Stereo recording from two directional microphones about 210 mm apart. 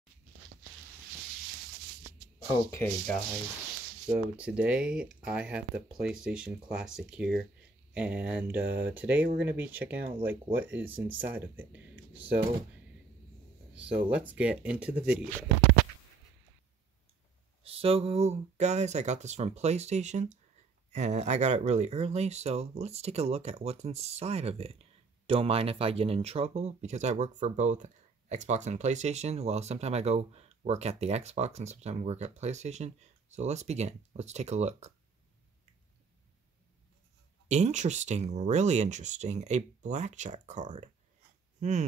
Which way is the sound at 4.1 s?
5° right (ahead or behind).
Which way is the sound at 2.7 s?
10° left (ahead or behind).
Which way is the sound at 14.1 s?
5° right (ahead or behind).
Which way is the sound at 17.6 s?
30° right (ahead or behind).